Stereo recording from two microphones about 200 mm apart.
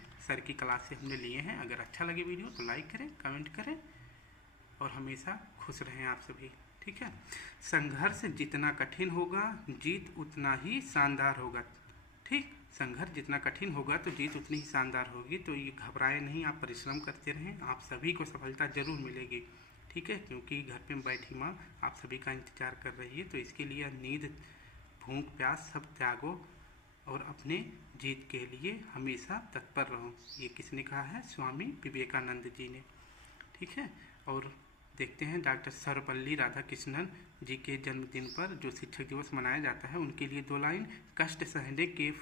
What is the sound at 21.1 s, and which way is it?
Speech, 50° left (ahead or behind).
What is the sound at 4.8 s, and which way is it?
Speech, 45° left (ahead or behind).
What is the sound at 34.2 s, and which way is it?
Speech, 50° left (ahead or behind).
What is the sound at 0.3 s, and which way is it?
Speech, 50° left (ahead or behind).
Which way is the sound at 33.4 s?
45° left (ahead or behind).